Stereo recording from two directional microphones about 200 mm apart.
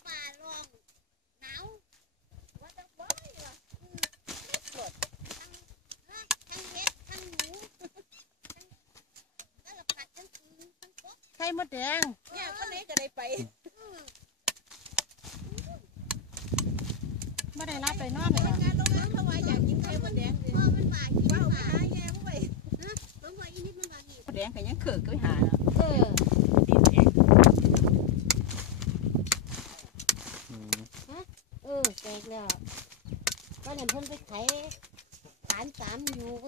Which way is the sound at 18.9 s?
50° right (ahead or behind).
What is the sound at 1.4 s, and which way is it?
Cat, 45° right (ahead or behind).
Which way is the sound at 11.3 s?
15° left (ahead or behind).